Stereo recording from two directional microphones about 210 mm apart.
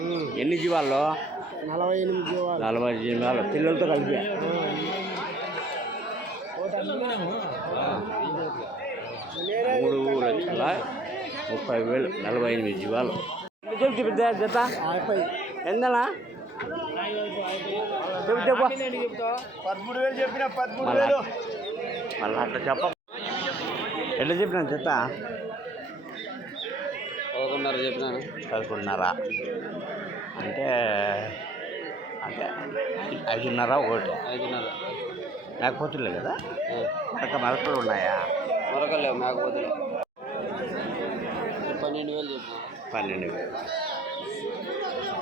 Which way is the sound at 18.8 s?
15° left (ahead or behind).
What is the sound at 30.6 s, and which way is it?
Speech, 25° left (ahead or behind).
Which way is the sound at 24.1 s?
15° left (ahead or behind).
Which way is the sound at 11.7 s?
Centre (ahead or behind).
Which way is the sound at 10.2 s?
Centre (ahead or behind).